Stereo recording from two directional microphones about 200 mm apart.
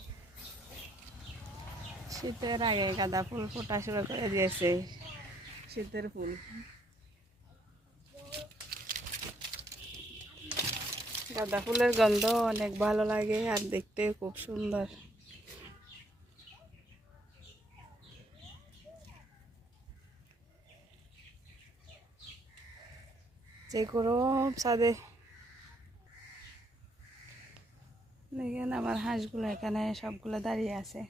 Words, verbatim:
শীতের আগে গাঁদা ফুল ফোটা শুরু করে দিয়েছে, শীতের ফুল। গাঁদা ফুলের গন্ধ অনেক ভালো লাগে আর দেখতে খুব সুন্দর। যে গরম ছাদে দেখেন আমার হাঁসগুলো এখানে সবগুলো দাঁড়িয়ে আছে।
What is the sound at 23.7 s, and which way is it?
Speech, 20° right (ahead or behind).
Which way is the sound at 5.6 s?
55° right (ahead or behind).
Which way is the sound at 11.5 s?
5° right (ahead or behind).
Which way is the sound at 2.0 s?
20° right (ahead or behind).